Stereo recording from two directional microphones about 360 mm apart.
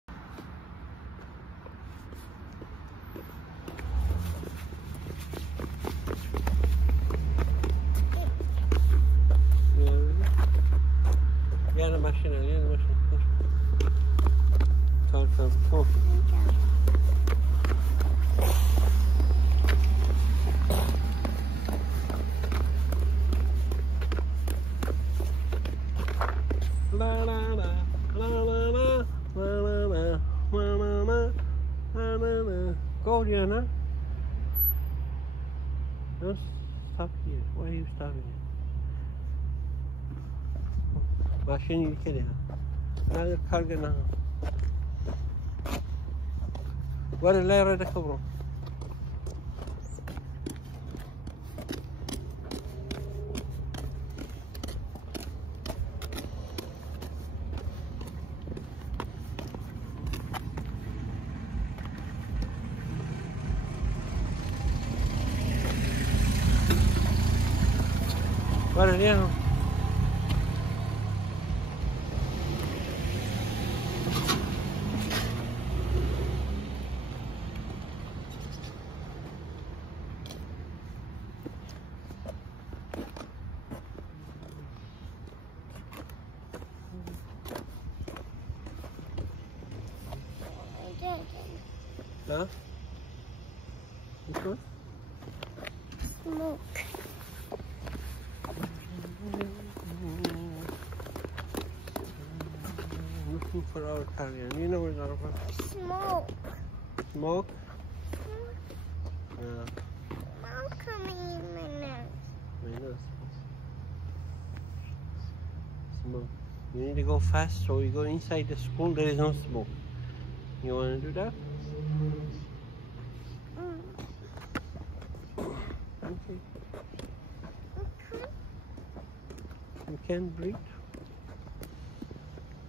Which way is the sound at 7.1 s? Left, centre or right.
Centre.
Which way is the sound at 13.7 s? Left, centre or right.
Centre.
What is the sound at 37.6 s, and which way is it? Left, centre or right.
Speech, centre.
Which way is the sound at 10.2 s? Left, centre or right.
Centre.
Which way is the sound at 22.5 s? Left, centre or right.
Centre.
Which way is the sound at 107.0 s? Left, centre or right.
Centre.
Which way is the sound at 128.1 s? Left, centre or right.
Centre.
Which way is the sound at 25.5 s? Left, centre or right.
Centre.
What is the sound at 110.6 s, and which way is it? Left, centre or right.
Baby cry, centre.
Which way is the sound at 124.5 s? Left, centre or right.
Centre.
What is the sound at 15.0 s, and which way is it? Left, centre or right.
Vehicle, centre.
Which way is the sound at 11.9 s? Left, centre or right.
Centre.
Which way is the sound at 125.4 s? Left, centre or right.
Centre.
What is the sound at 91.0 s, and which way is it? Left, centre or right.
Boat, centre.